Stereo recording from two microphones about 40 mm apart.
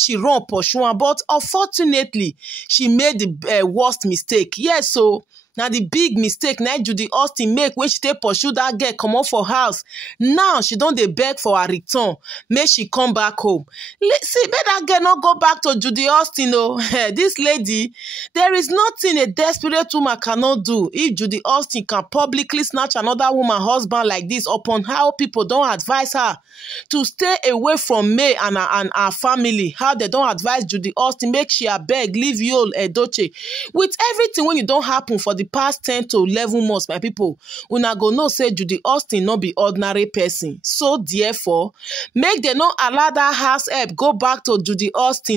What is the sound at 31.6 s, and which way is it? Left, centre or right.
Speech, centre.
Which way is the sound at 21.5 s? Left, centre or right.
Left.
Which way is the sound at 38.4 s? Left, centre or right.
Left.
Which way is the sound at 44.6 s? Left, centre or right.
Left.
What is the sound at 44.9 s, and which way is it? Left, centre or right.
Speech, left.